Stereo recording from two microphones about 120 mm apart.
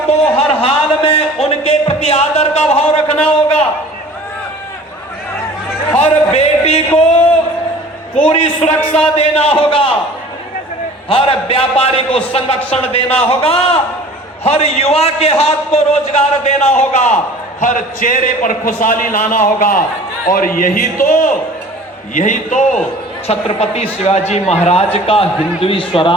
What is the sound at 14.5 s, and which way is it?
A man's voice, 60° left (ahead or behind).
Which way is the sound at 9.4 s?
50° left (ahead or behind).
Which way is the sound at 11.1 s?
50° left (ahead or behind).